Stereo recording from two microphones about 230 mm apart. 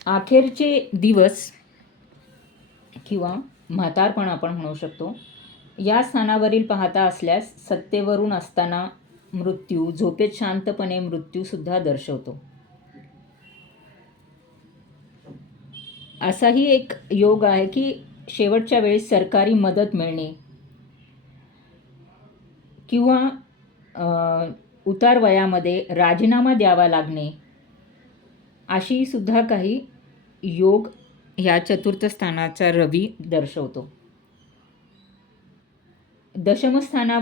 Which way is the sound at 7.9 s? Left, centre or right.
Left.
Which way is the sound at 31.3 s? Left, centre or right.
Left.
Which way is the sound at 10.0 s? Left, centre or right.
Left.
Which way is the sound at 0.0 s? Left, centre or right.
Left.